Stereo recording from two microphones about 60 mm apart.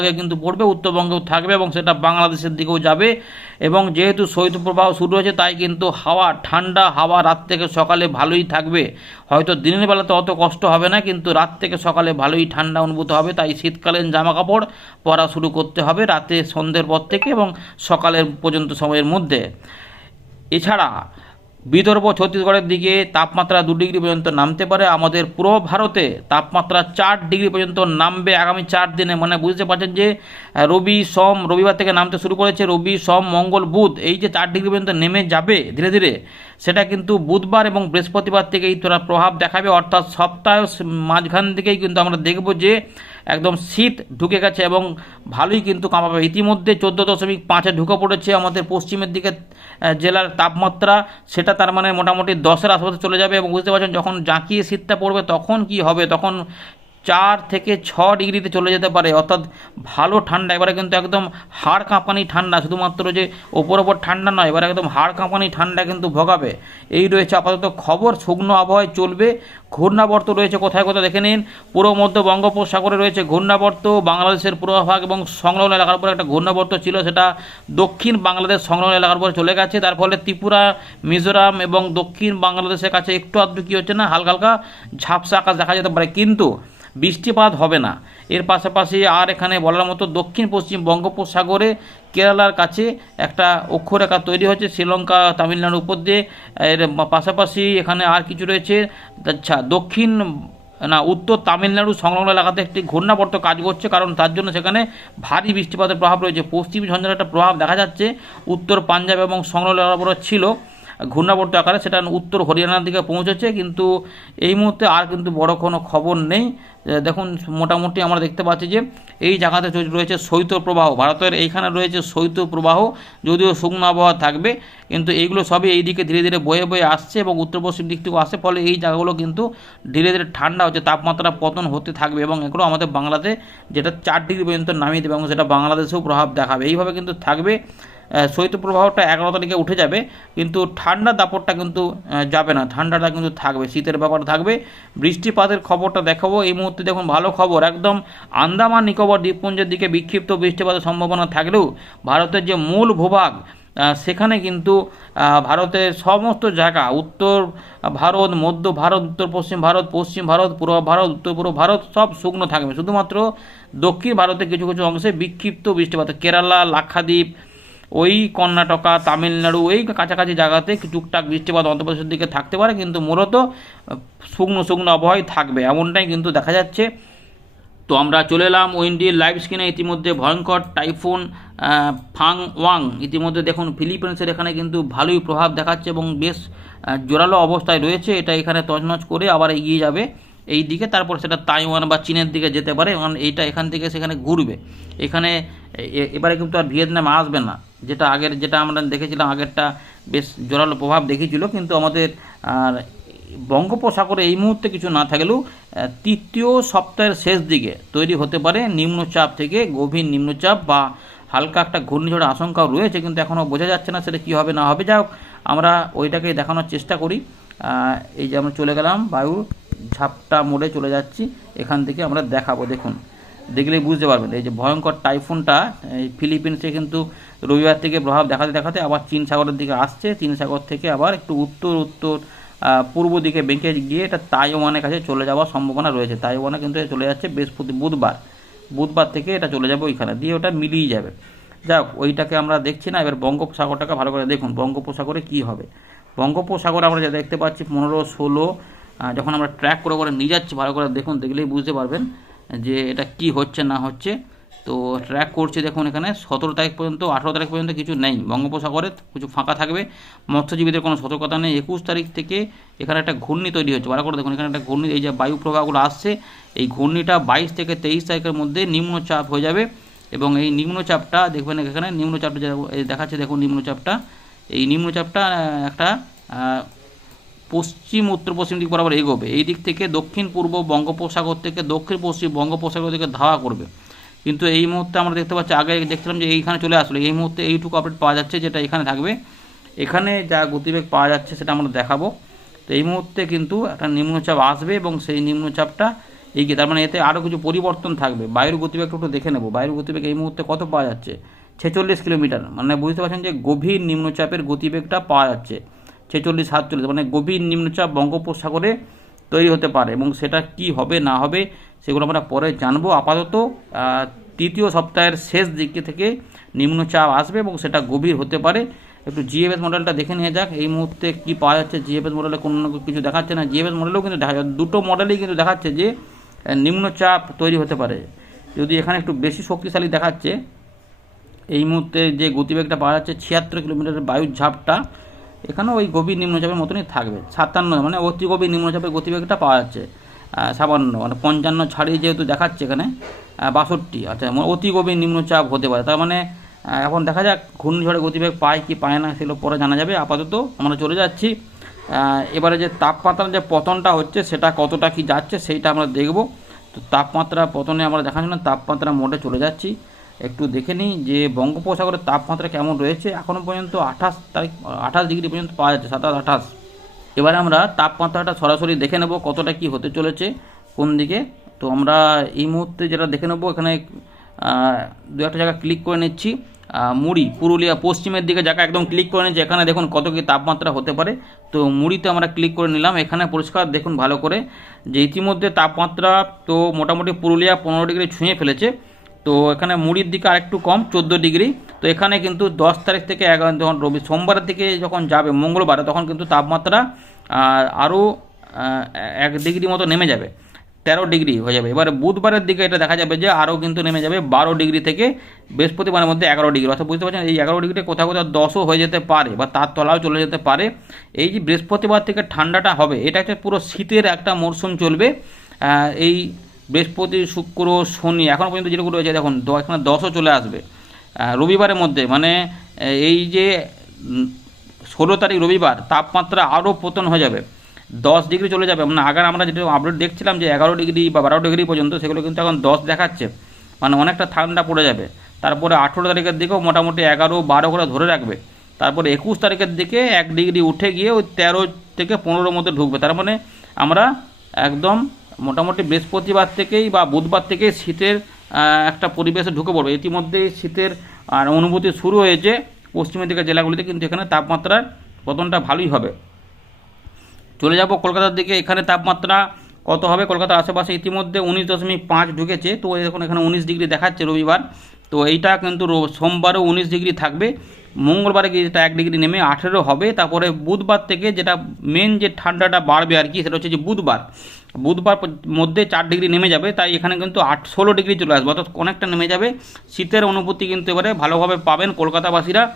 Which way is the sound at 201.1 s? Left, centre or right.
Right.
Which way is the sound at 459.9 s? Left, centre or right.
Right.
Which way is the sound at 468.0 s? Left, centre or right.
Right.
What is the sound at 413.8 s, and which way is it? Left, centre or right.
A man's voice, centre.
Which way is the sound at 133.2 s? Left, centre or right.
Right.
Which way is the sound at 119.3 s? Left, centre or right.
Centre.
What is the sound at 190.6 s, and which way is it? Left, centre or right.
A man's voice, centre.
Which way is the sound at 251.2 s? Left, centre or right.
Right.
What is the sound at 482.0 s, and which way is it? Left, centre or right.
Speech, centre.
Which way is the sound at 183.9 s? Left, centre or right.
Right.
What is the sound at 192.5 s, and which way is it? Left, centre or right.
Speech, right.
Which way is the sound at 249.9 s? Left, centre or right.
Centre.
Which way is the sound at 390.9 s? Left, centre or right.
Right.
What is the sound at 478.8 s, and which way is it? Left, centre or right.
Speech, centre.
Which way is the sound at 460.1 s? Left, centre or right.
Right.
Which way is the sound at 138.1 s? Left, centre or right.
Right.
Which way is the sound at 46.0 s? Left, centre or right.
Right.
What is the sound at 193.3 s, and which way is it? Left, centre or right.
A man's voice, centre.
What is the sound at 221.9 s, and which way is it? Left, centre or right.
Speech, right.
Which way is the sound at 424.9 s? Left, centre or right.
Centre.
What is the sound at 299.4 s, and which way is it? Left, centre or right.
Speech, right.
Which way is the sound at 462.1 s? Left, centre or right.
Right.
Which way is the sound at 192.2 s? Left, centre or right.
Right.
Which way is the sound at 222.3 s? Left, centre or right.
Right.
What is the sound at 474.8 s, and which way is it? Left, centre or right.
A man's voice, centre.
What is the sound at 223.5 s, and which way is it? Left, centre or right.
Speech, right.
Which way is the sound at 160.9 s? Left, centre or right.
Right.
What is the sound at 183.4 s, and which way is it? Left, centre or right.
Speech, right.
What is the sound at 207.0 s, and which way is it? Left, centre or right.
Speech, right.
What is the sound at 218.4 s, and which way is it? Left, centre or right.
Speech, right.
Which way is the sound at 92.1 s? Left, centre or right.
Right.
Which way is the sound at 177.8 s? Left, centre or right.
Centre.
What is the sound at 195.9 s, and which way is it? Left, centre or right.
A man's voice, right.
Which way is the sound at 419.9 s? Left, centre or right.
Centre.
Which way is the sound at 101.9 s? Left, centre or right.
Centre.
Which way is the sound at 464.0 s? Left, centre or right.
Centre.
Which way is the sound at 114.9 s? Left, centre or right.
Right.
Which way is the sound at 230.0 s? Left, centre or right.
Right.